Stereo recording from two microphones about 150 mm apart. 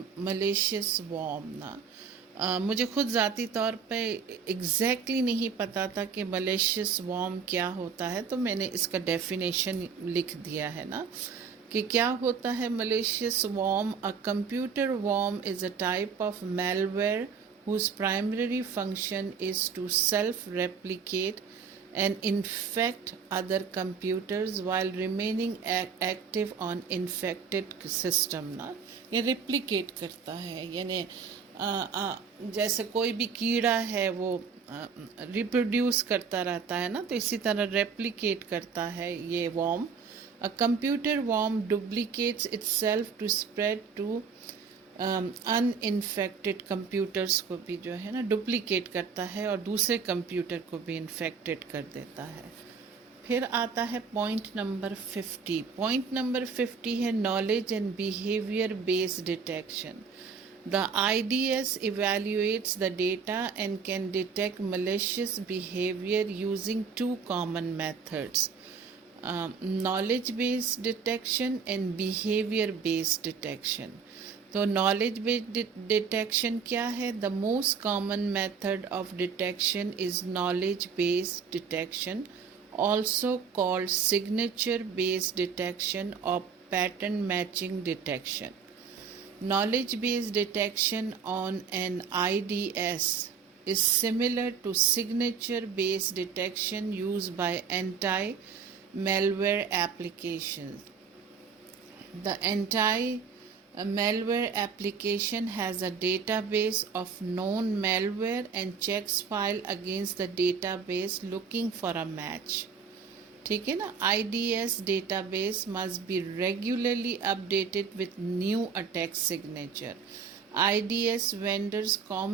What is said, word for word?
Malicious warm ना, uh, मुझे खुद ज़ाती तौर पे एग्जैक्टली नहीं पता था कि मलेशियस वॉर्म क्या होता है, तो मैंने इसका डेफिनेशन लिख दिया है ना कि क्या होता है malicious warm. A computer warm is a type of malware whose primary function is to self-replicate and infect other computers while remaining active on infected system ना, ये replicate करता है, यानी जैसे कोई भी कीड़ा है वो रिप्रोड्यूस करता रहता है ना, तो इसी तरह रेप्लिकेट करता है ये warm. A computer warm duplicates itself to spread to uninfected computers को भी जो है ना डुप्लीकेट करता है और दूसरे कंप्यूटर को भी इन्फेक्टेड कर देता है। फिर आता है point number fifty. Point number fifty है knowledge and behaviour based detection. The I D S evaluates the data and can detect malicious behavior using two common methods, um, knowledge-based detection and behavior-based detection. So knowledge-based de- detection क्या है? The most common method of detection is knowledge-based detection, also called signature-based detection or pattern matching detection. Knowledge-based detection on an I D S is similar to signature-based detection used by anti-malware applications. The anti-malware application has a database of known malware and checks file against the database looking for a match. ठीक है ना। I D S database must be regularly updated with new attack signature. I D S vendors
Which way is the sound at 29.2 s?
20° right (ahead or behind).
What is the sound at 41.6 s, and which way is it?
Speech, 15° right (ahead or behind).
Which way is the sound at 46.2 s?
15° right (ahead or behind).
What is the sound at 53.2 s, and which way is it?
Speech, 10° right (ahead or behind).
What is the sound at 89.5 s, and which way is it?
Speech, 15° right (ahead or behind).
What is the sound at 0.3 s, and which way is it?
Speech, 15° right (ahead or behind).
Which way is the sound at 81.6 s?
10° right (ahead or behind).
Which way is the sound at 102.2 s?
15° right (ahead or behind).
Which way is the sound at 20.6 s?
15° right (ahead or behind).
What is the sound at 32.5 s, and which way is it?
Speech, 5° right (ahead or behind).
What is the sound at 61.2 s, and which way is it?
Speech, 5° right (ahead or behind).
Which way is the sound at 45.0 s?
70° right (ahead or behind).